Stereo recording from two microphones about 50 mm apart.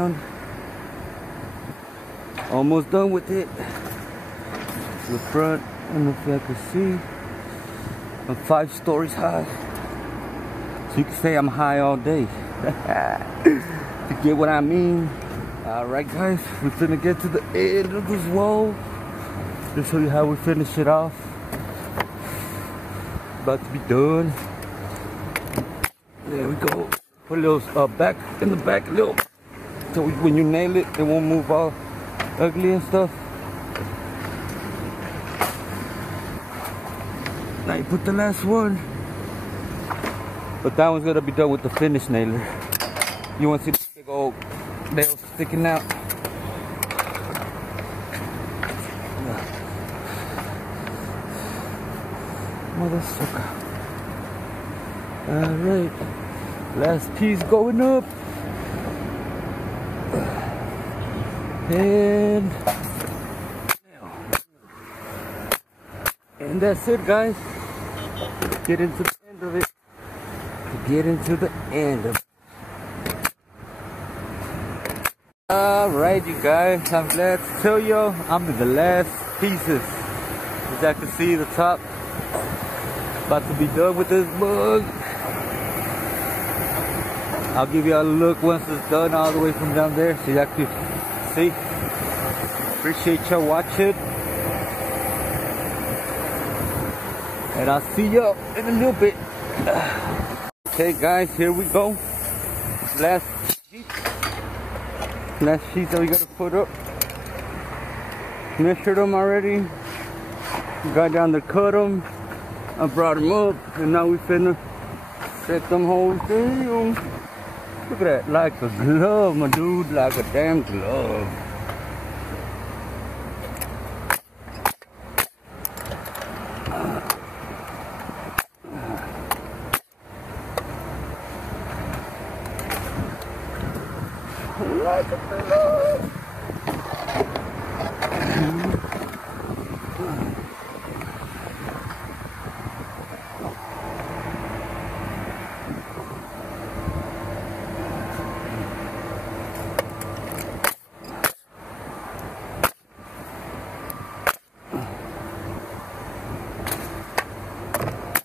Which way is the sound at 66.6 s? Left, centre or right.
Centre.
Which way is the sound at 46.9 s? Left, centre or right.
Centre.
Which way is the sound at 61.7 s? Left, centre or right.
Centre.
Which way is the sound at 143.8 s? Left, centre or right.
Centre.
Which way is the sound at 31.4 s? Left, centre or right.
Centre.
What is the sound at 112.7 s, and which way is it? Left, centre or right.
Speech, centre.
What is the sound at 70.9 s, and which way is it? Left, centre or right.
Speech, centre.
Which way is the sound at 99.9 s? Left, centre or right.
Centre.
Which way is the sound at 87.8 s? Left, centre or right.
Centre.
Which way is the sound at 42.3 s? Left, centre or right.
Centre.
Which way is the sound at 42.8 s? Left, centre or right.
Centre.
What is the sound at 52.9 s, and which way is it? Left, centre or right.
Speech, centre.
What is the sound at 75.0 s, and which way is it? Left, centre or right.
Speech, centre.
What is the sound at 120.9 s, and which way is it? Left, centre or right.
Vehicle, centre.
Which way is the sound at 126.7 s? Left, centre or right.
Centre.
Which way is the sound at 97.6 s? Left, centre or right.
Centre.